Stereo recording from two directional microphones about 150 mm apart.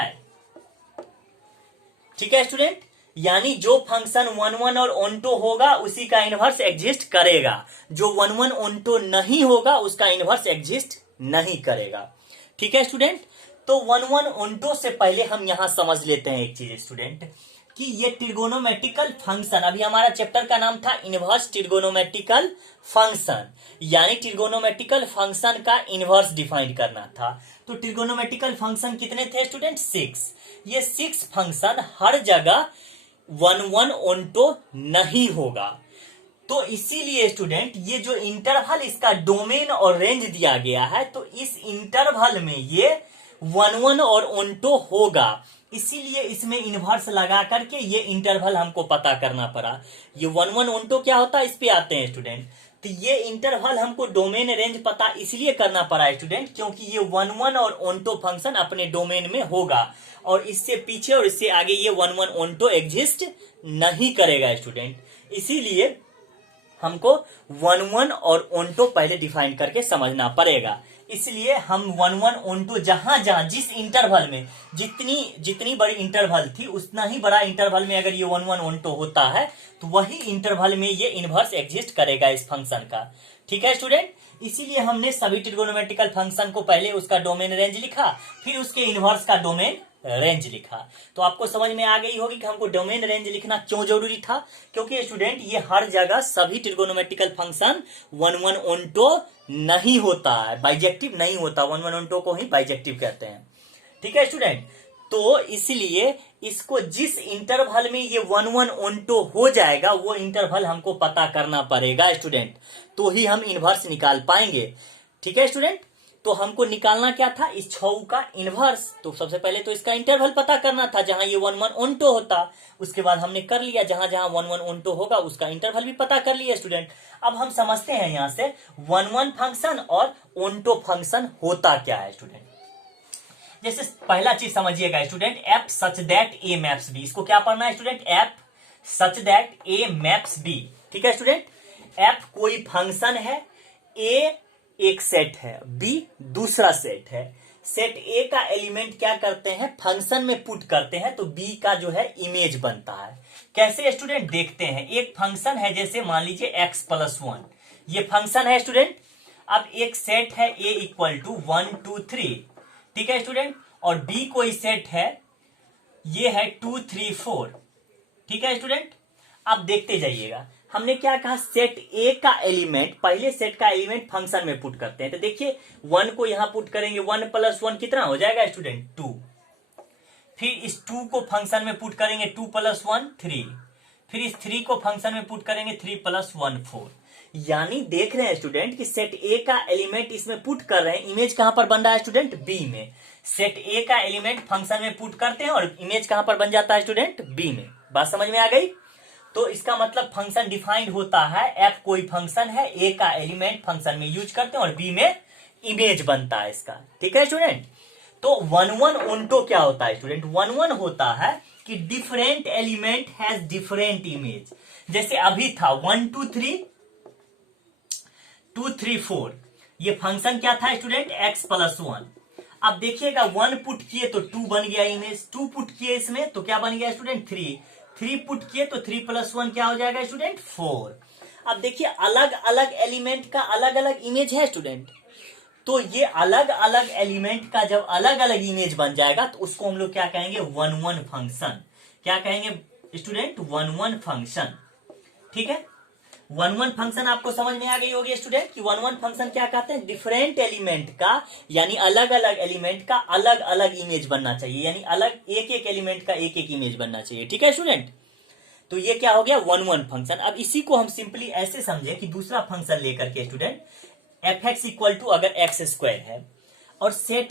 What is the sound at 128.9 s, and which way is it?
Speech, centre (ahead or behind).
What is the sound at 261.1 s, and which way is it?
Speech, 20° right (ahead or behind).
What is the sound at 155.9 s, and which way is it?
Speech, centre (ahead or behind).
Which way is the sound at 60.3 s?
45° right (ahead or behind).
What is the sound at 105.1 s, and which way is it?
Speech, 35° right (ahead or behind).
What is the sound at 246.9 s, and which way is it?
Speech, 20° right (ahead or behind).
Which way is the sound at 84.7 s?
25° right (ahead or behind).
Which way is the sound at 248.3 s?
40° right (ahead or behind).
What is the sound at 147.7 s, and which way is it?
Speech, 10° right (ahead or behind).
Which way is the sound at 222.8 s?
10° right (ahead or behind).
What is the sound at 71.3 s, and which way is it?
Speech, 20° right (ahead or behind).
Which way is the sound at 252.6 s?
15° right (ahead or behind).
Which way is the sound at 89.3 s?
25° right (ahead or behind).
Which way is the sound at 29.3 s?
35° right (ahead or behind).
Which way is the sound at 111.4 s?
35° right (ahead or behind).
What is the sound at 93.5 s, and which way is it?
Speech, 30° right (ahead or behind).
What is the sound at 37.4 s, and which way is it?
A woman's voice, 30° right (ahead or behind).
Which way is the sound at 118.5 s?
35° right (ahead or behind).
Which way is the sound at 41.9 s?
20° right (ahead or behind).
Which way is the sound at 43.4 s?
30° right (ahead or behind).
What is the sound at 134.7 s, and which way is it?
Speech, 5° right (ahead or behind).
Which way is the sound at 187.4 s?
10° right (ahead or behind).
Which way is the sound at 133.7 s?
5° right (ahead or behind).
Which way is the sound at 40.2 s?
35° right (ahead or behind).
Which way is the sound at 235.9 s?
15° right (ahead or behind).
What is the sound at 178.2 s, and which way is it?
Speech, centre (ahead or behind).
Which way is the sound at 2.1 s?
30° right (ahead or behind).